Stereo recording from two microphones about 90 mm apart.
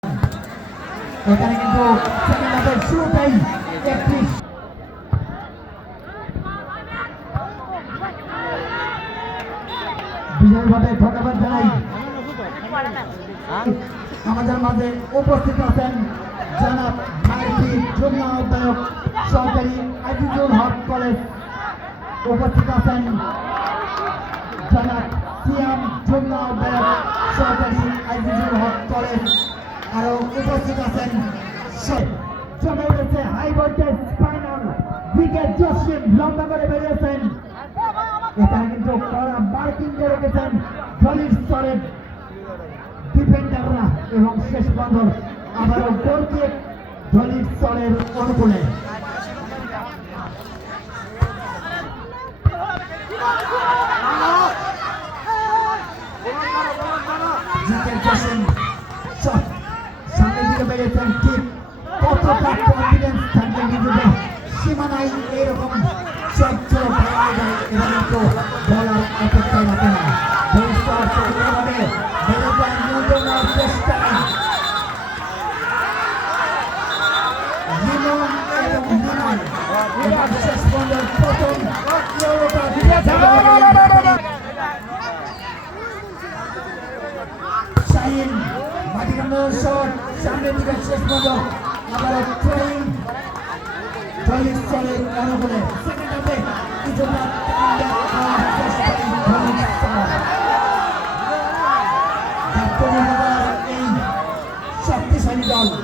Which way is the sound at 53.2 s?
5° right (ahead or behind).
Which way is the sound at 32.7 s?
40° right (ahead or behind).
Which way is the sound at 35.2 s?
20° right (ahead or behind).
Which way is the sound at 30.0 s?
5° right (ahead or behind).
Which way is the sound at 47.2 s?
20° right (ahead or behind).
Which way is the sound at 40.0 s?
15° right (ahead or behind).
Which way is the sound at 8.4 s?
20° right (ahead or behind).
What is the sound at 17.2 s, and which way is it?
Chatter, 15° right (ahead or behind).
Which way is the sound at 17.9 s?
30° right (ahead or behind).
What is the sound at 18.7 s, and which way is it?
Speech, 15° right (ahead or behind).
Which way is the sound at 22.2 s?
20° right (ahead or behind).